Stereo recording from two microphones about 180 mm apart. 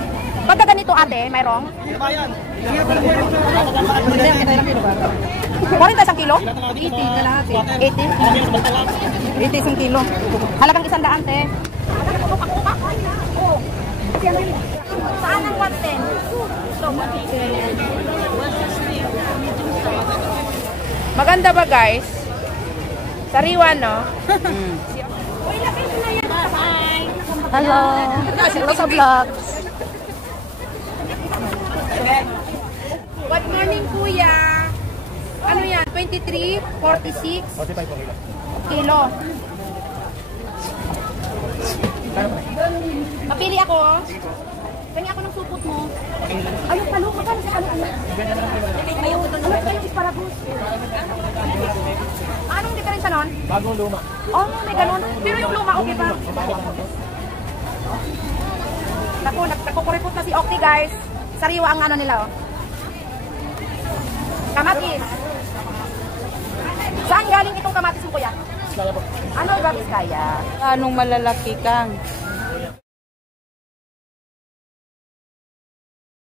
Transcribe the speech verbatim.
Pagka ganito ate, mayroong? forty isang kilo? eighty kalahati. eighty? eighty isang kilo. Halagang isang daan, te. Saan ang one ten? Maganda ba guys? Sariwa, no? Hello! Hello sa vlogs! Good morning, kuya! Ano yan? twenty-three, forty-six? forty-five kilo. Mapili ako. Kanya ako ng supot mo. Ayun, palo. Magkano sa ano? Ayun, ano kayong isparagus? Anong diferensya nun? Bagong luma. Oh, may ganun. Pero yung luma, okay pa? Naku, nagkukuripot na si Octi, guys. Sariwa ang ano nila, oh. Kamatis. Saan galing itong kamatis mo, kuya? Ano ba, Biskaya? Anong malalaki kang?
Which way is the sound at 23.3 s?
10° left (ahead or behind).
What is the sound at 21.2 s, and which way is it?
Speech, 5° left (ahead or behind).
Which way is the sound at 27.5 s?
Centre (ahead or behind).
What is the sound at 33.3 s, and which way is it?
A woman's voice, 55° right (ahead or behind).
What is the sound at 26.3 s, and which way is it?
Music, 30° left (ahead or behind).